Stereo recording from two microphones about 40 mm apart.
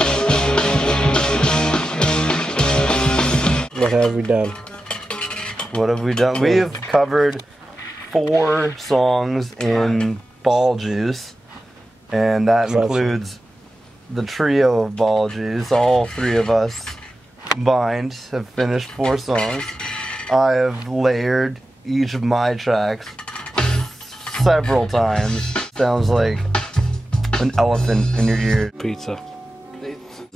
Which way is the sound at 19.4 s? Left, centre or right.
Centre.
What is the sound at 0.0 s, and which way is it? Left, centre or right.
Music, left.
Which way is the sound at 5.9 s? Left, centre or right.
Centre.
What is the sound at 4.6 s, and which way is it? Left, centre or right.
Music, left.